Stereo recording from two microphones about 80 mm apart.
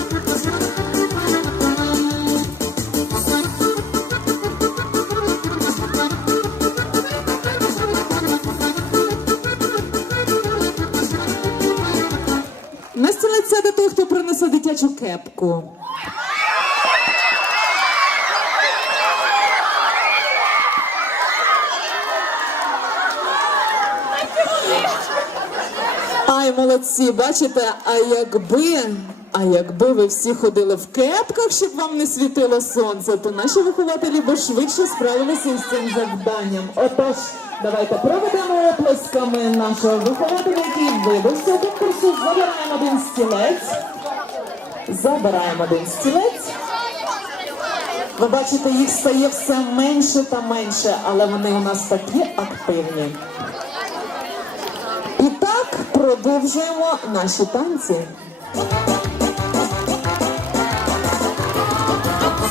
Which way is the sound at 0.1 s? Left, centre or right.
Left.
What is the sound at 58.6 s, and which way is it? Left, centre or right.
Music, left.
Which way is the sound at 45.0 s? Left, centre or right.
Left.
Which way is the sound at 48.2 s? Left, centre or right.
Left.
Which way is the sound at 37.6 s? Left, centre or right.
Centre.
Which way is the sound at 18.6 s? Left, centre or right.
Centre.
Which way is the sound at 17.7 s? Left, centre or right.
Centre.